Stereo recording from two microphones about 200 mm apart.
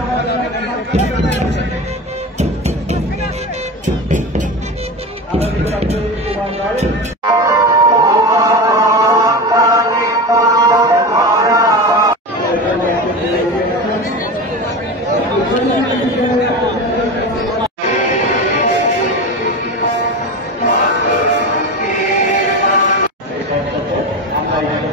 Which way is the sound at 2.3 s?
35° right (ahead or behind).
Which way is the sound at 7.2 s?
15° right (ahead or behind).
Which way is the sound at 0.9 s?
35° right (ahead or behind).